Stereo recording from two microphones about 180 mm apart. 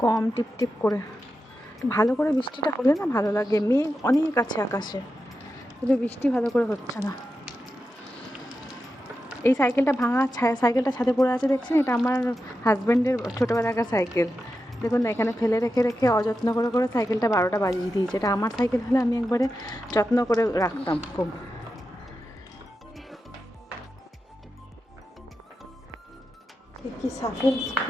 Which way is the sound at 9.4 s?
15° left (ahead or behind).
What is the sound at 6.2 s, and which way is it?
Speech, 5° left (ahead or behind).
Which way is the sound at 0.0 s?
15° left (ahead or behind).